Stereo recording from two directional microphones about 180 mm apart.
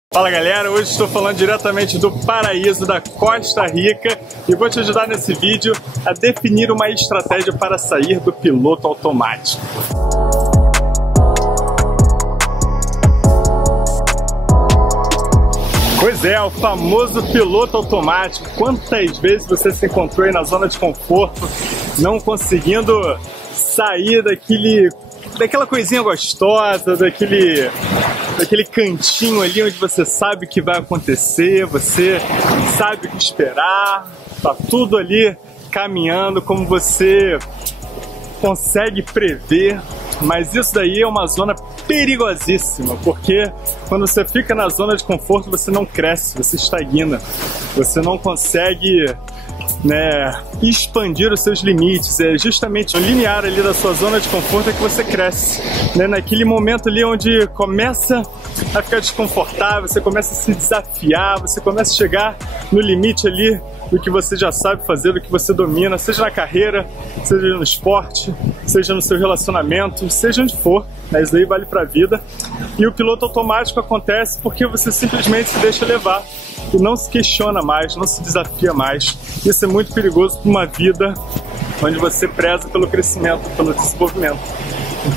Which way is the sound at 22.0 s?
5° right (ahead or behind).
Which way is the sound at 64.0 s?
5° right (ahead or behind).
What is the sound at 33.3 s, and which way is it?
Speech, centre (ahead or behind).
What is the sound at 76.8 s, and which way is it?
Speech, 10° right (ahead or behind).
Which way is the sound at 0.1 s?
Centre (ahead or behind).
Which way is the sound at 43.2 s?
10° right (ahead or behind).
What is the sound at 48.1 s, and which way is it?
Speech, 15° right (ahead or behind).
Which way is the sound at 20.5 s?
15° right (ahead or behind).